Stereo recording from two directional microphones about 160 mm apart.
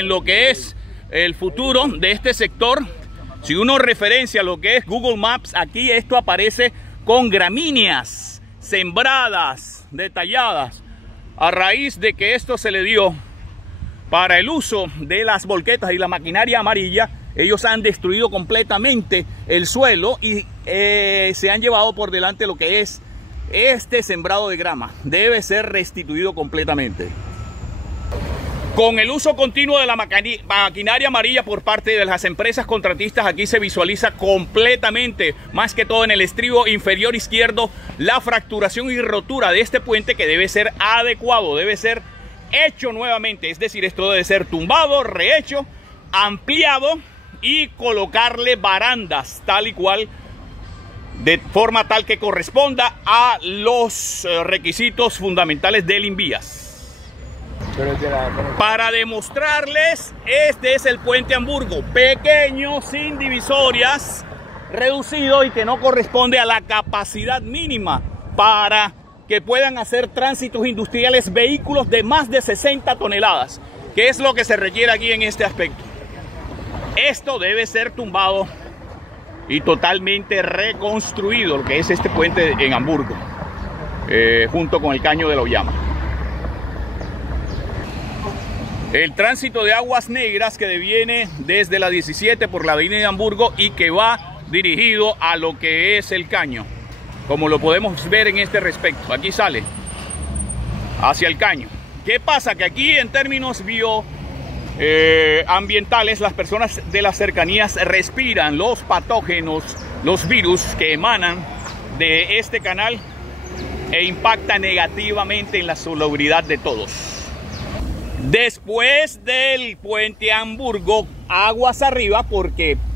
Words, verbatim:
En lo que es el futuro de este sector, si uno referencia lo que es Google Maps, aquí esto aparece con gramíneas sembradas, detalladas, a raíz de que esto se le dio para el uso de las volquetas y la maquinaria amarilla. Ellos han destruido completamente el suelo y eh, se han llevado por delante lo que es este sembrado de grama. Debe ser restituido completamente. Con el uso continuo de la maquinaria amarilla por parte de las empresas contratistas, aquí se visualiza completamente, más que todo en el estribo inferior izquierdo, la fracturación y rotura de este puente, que debe ser adecuado, debe ser hecho nuevamente. Es decir, esto debe ser tumbado, rehecho, ampliado y colocarle barandas tal y cual, de forma tal que corresponda a los requisitos fundamentales del Invías. Para demostrarles, este es el puente Hamburgo, pequeño, sin divisorias, reducido y que no corresponde a la capacidad mínima para que puedan hacer tránsitos industriales vehículos de más de sesenta toneladas, que es lo que se requiere aquí en este aspecto. Esto debe ser tumbado y totalmente reconstruido, lo que es este puente en Hamburgo, eh, junto con el caño de la Ollama. El tránsito de aguas negras que viene desde la diecisiete por la avenida de Hamburgo y que va dirigido a lo que es el caño, como lo podemos ver en este respecto. Aquí sale hacia el caño. ¿Qué pasa? Que aquí, en términos bioambientales, eh, las personas de las cercanías respiran los patógenos, los virus que emanan de este canal e impacta negativamente en la salubridad de todos. Después del puente Hamburgo, aguas arriba, porque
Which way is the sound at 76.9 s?
5° right (ahead or behind).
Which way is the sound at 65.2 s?
25° right (ahead or behind).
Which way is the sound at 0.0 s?
5° right (ahead or behind).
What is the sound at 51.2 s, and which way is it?
Speech, 5° right (ahead or behind).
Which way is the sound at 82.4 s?
5° right (ahead or behind).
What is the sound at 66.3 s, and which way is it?
Speech, 5° right (ahead or behind).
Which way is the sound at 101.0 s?
10° right (ahead or behind).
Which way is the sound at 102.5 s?
5° right (ahead or behind).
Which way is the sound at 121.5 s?
20° right (ahead or behind).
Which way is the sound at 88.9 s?
10° right (ahead or behind).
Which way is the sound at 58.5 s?
Centre (ahead or behind).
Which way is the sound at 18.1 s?
25° right (ahead or behind).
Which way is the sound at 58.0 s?
15° right (ahead or behind).